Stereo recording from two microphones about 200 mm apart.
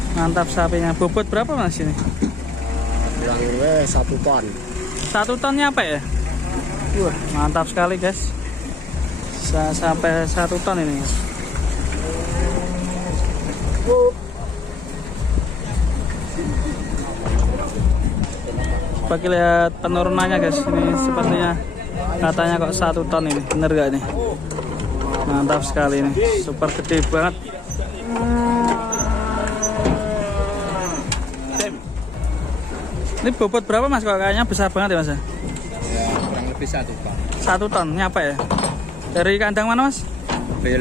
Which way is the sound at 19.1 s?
Centre (ahead or behind).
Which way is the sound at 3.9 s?
75° right (ahead or behind).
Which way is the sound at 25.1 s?
20° right (ahead or behind).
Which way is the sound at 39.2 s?
5° right (ahead or behind).